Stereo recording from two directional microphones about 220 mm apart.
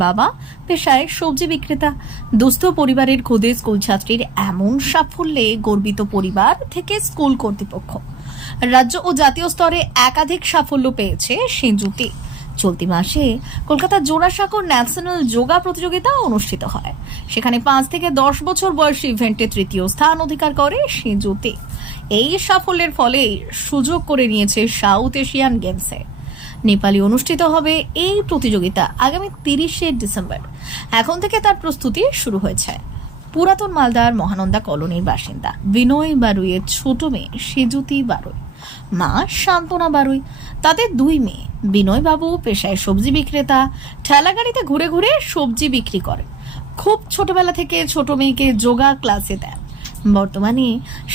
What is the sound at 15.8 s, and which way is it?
A woman's voice, 60° right (ahead or behind).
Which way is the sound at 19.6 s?
70° right (ahead or behind).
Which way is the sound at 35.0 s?
55° right (ahead or behind).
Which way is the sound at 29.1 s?
5° right (ahead or behind).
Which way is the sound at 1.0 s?
5° right (ahead or behind).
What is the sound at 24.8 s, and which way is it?
Speech, 55° right (ahead or behind).